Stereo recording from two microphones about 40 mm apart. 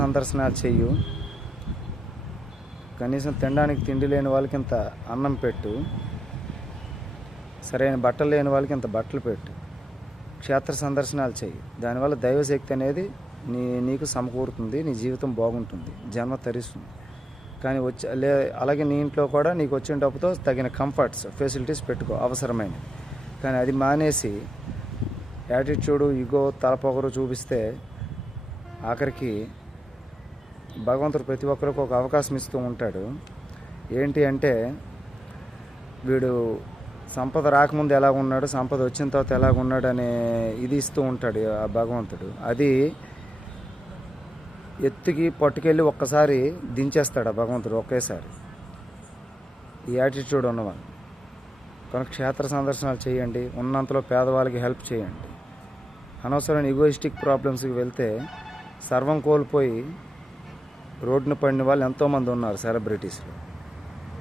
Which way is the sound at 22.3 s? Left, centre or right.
Left.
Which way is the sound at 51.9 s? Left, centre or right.
Centre.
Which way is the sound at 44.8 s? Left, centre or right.
Left.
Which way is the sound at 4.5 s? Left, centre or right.
Left.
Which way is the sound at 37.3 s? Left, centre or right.
Left.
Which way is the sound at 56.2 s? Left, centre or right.
Left.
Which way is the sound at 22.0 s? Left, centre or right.
Centre.